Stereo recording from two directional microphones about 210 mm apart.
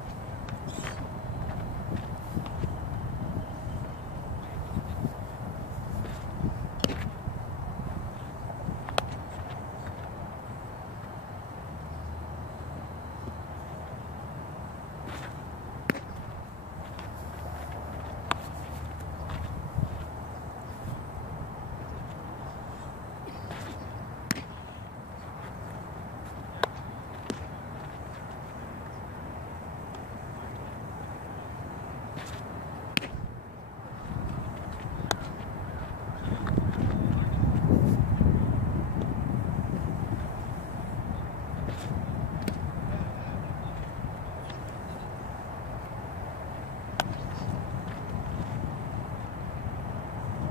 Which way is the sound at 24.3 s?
45° left (ahead or behind).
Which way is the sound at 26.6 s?
5° left (ahead or behind).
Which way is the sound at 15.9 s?
45° left (ahead or behind).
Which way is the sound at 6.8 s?
45° left (ahead or behind).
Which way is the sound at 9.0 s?
5° left (ahead or behind).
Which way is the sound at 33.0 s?
45° left (ahead or behind).